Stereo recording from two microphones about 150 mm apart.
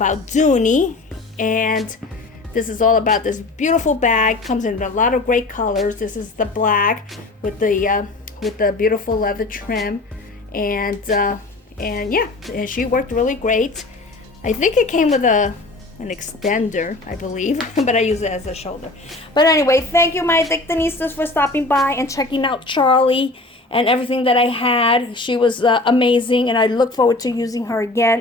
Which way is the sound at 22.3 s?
30° left (ahead or behind).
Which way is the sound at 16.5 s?
60° left (ahead or behind).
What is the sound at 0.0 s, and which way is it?
A woman's voice, 55° left (ahead or behind).